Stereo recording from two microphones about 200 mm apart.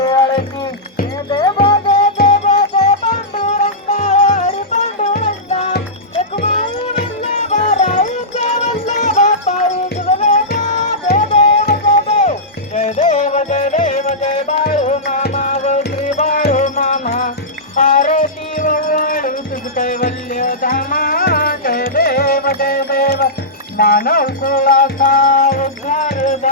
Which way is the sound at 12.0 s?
35° left (ahead or behind).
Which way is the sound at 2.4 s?
35° left (ahead or behind).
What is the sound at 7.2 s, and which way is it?
Music, 35° left (ahead or behind).